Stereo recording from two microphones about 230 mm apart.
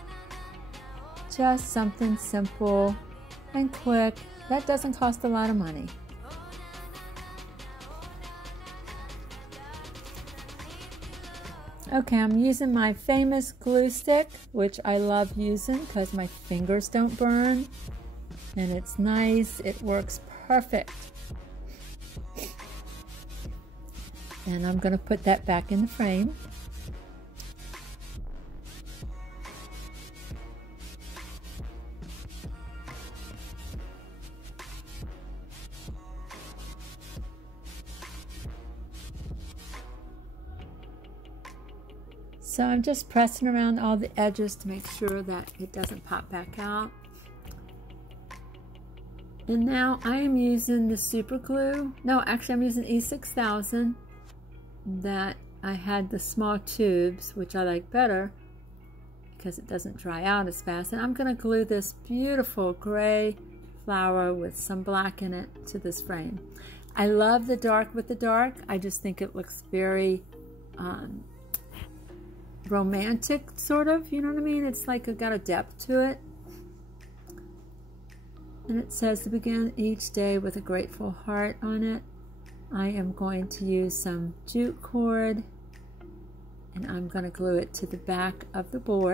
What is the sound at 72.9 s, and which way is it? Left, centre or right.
A woman's voice, centre.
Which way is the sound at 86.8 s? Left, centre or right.
Centre.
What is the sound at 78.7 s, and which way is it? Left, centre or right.
A woman's voice, centre.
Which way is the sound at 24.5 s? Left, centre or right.
Right.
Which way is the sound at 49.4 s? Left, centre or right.
Centre.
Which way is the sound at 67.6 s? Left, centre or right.
Centre.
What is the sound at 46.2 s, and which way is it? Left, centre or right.
Speech, centre.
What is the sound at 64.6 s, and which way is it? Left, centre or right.
Speech, centre.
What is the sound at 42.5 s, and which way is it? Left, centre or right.
A woman's voice, right.